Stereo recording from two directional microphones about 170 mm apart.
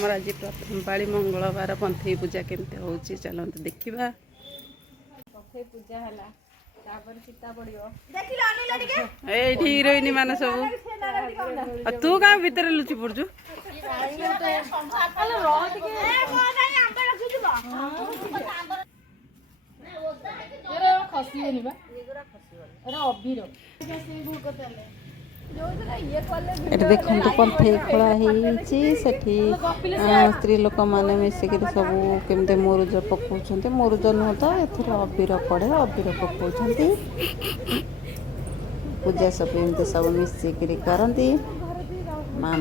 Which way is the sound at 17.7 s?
30° left (ahead or behind).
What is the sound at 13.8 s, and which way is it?
A woman's voice, 45° right (ahead or behind).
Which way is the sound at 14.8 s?
30° right (ahead or behind).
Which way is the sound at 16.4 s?
45° left (ahead or behind).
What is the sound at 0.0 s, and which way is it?
Speech, 10° right (ahead or behind).